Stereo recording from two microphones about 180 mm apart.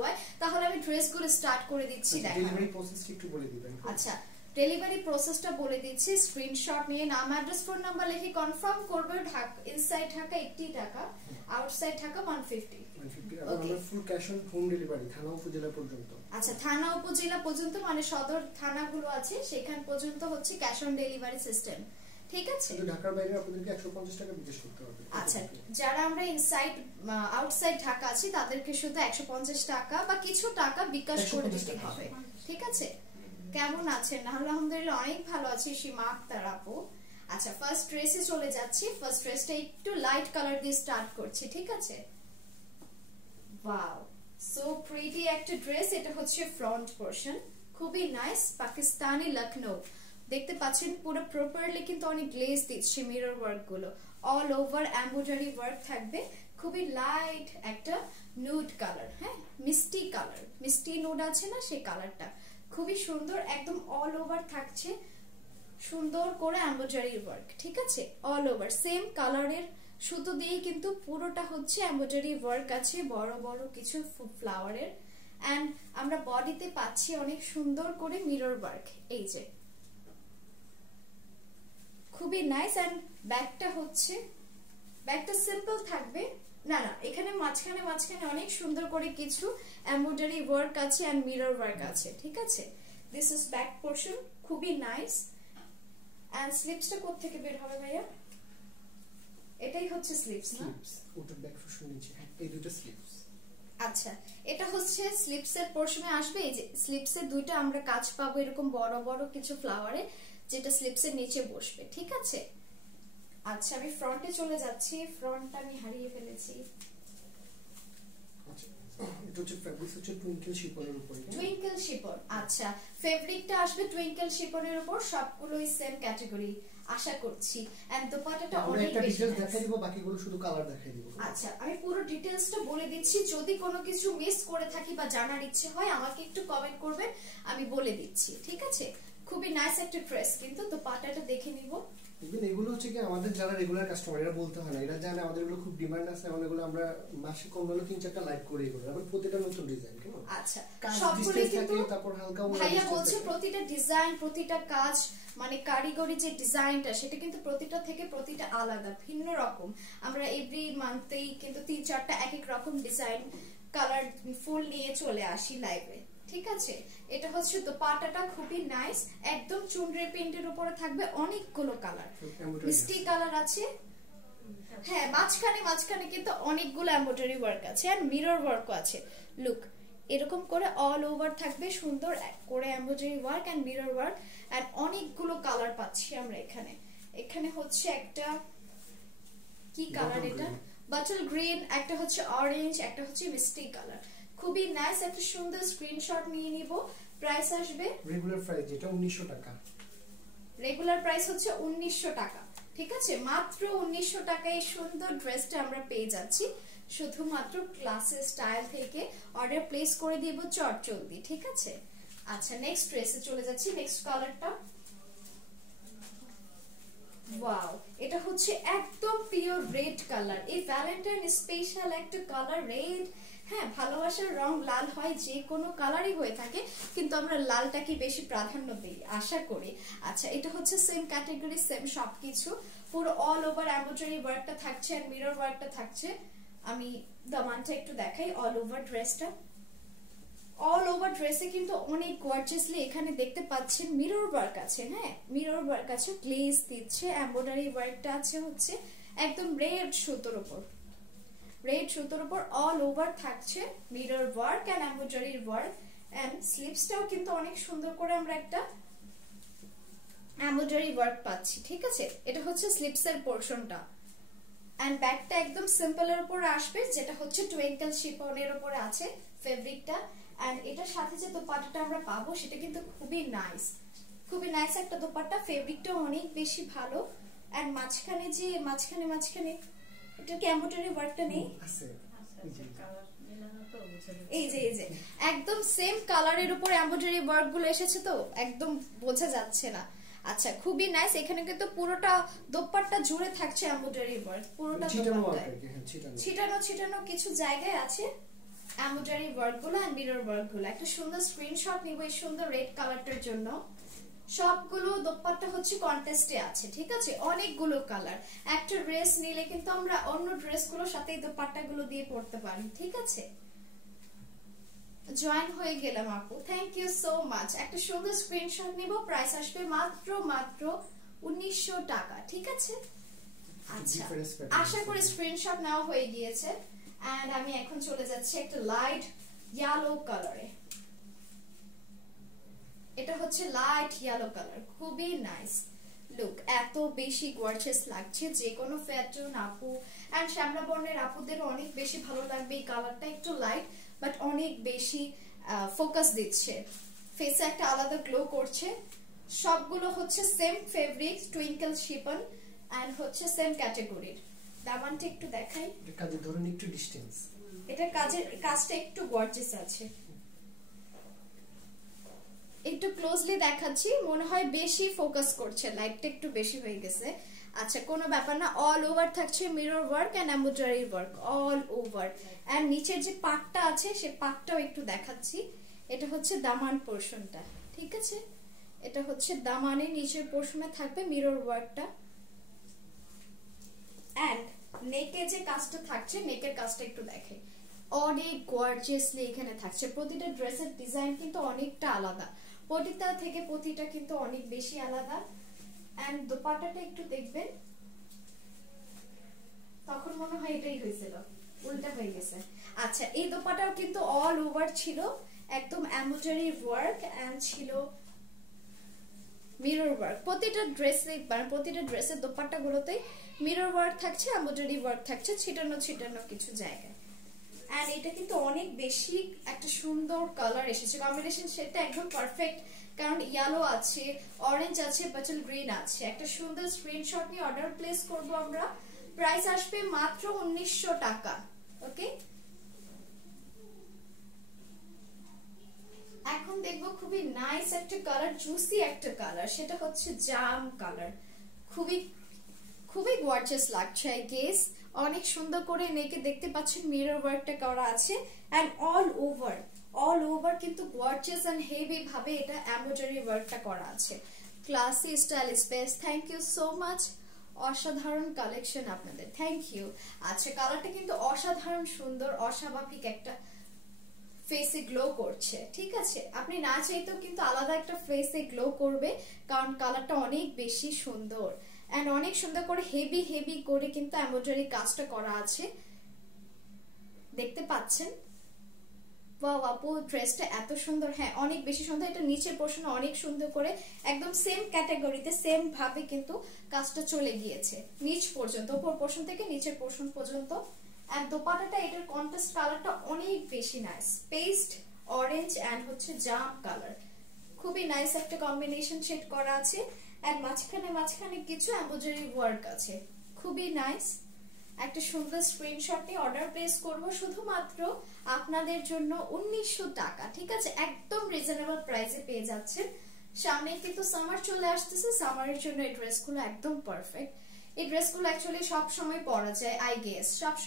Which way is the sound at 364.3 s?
20° right (ahead or behind).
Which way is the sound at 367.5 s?
20° right (ahead or behind).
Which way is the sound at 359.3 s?
15° right (ahead or behind).